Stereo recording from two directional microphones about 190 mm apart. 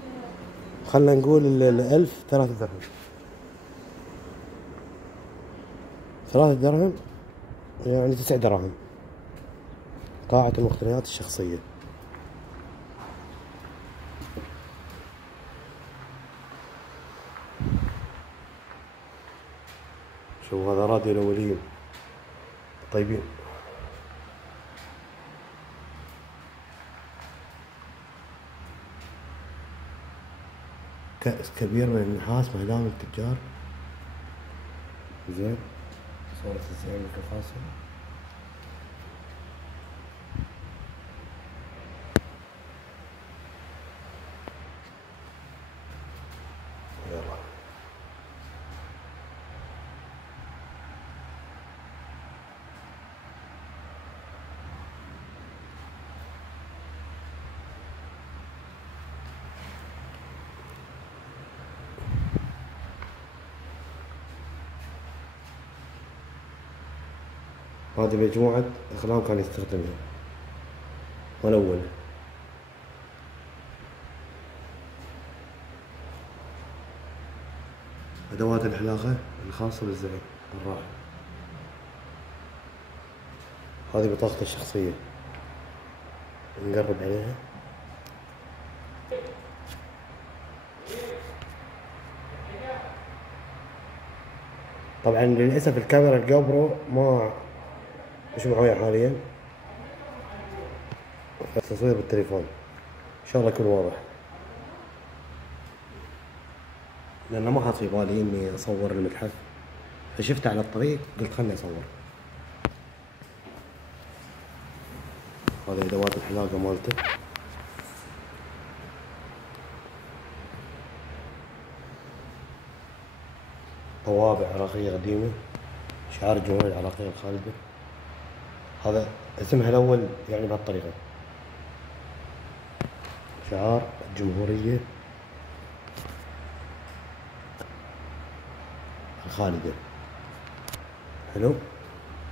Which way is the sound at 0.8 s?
20° left (ahead or behind).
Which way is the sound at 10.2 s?
30° left (ahead or behind).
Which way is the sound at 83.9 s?
20° left (ahead or behind).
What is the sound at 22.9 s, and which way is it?
Speech, 15° left (ahead or behind).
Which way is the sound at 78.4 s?
Centre (ahead or behind).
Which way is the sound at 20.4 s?
10° left (ahead or behind).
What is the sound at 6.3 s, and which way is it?
A man's voice, 25° left (ahead or behind).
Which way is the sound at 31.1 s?
20° left (ahead or behind).